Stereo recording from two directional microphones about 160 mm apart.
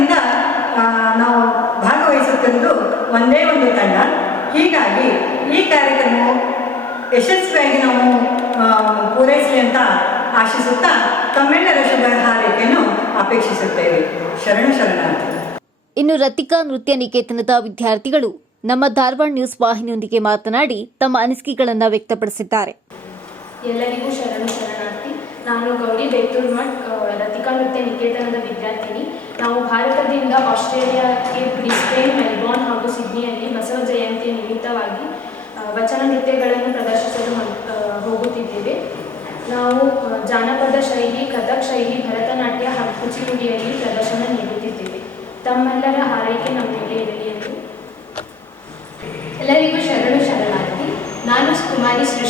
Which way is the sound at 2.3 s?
20° left (ahead or behind).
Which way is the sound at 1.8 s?
10° left (ahead or behind).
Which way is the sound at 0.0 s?
5° left (ahead or behind).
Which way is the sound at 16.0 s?
15° right (ahead or behind).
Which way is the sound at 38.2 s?
10° left (ahead or behind).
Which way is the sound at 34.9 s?
15° left (ahead or behind).